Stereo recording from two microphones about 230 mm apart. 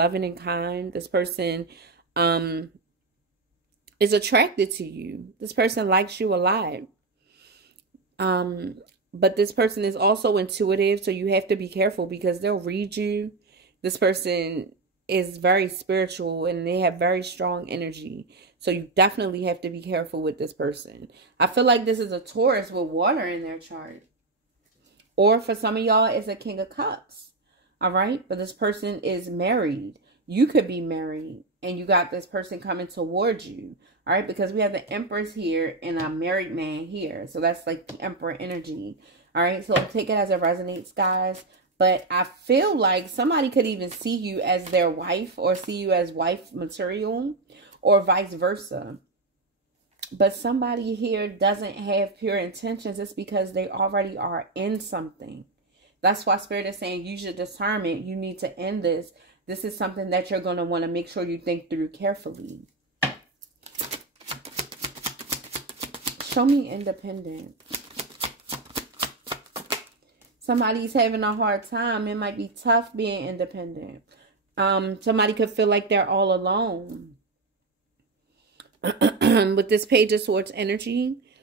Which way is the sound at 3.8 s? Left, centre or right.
Right.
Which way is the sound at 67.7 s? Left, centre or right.
Right.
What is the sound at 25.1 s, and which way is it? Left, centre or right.
Speech, right.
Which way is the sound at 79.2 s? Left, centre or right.
Right.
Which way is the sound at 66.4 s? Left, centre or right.
Right.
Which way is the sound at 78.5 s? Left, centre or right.
Right.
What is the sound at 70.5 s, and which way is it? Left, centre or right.
A woman's voice, right.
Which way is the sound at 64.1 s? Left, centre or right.
Right.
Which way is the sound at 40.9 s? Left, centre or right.
Right.